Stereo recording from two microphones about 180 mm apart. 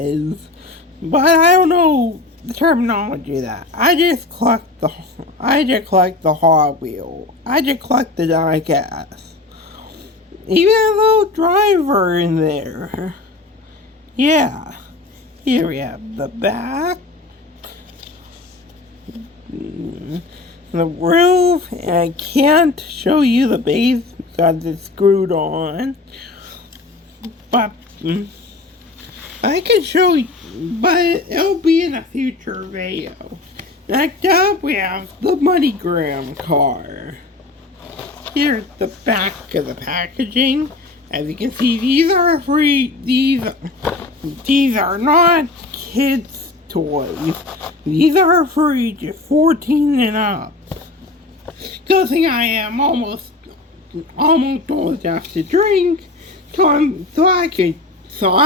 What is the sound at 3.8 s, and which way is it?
Speech, 60° right (ahead or behind).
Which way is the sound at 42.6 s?
60° right (ahead or behind).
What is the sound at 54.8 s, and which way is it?
Speech, 40° right (ahead or behind).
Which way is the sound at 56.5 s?
50° right (ahead or behind).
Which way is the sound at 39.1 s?
50° right (ahead or behind).